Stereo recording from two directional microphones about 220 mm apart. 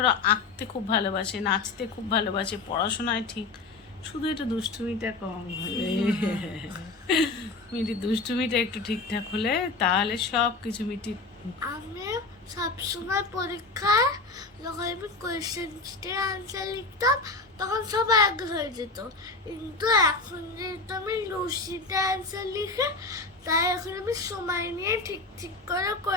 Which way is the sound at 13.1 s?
15° right (ahead or behind).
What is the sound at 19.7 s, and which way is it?
Child singing, 20° right (ahead or behind).